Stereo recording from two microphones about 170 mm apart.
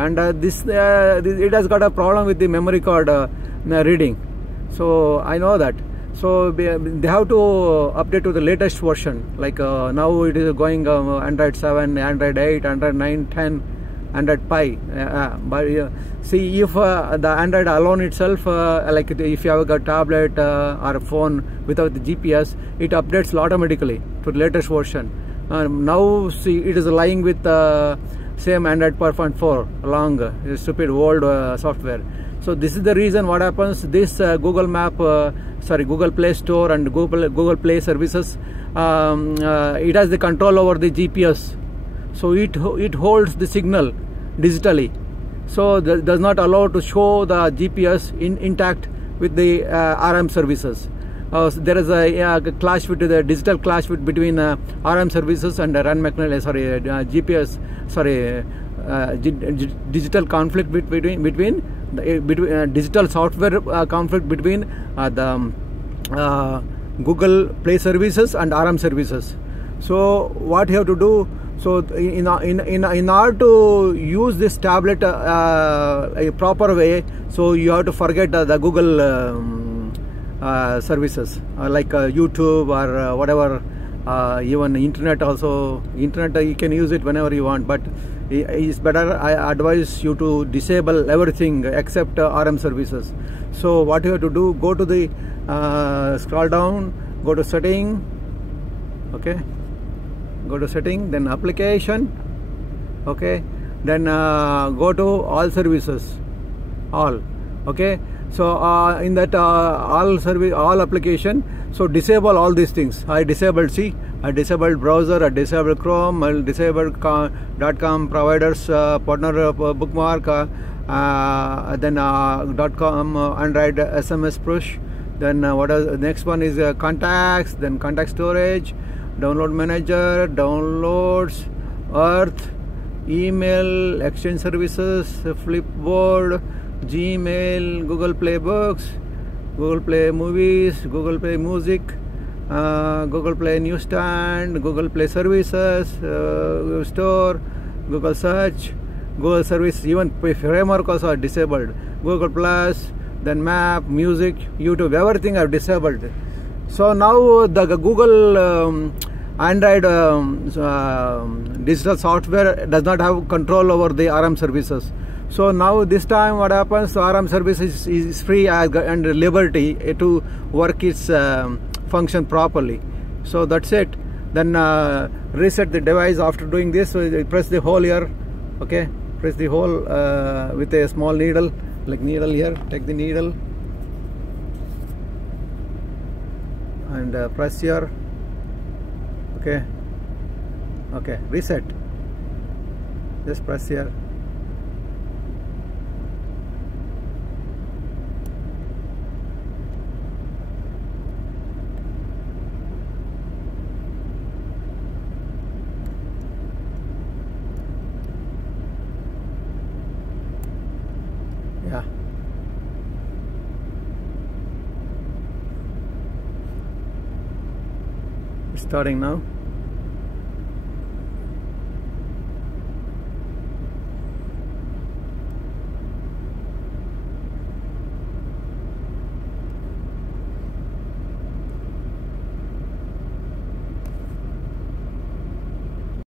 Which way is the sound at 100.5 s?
10° right (ahead or behind).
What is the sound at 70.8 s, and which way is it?
Speech, 15° right (ahead or behind).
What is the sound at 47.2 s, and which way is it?
A man's voice, 10° right (ahead or behind).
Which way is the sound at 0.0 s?
10° right (ahead or behind).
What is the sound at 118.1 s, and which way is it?
Speech, 5° right (ahead or behind).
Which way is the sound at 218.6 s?
15° right (ahead or behind).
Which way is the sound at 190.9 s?
15° right (ahead or behind).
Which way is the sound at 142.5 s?
10° right (ahead or behind).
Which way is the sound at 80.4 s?
10° right (ahead or behind).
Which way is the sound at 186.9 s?
15° right (ahead or behind).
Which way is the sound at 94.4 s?
15° right (ahead or behind).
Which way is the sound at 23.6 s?
10° right (ahead or behind).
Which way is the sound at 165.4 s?
10° right (ahead or behind).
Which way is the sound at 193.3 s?
15° right (ahead or behind).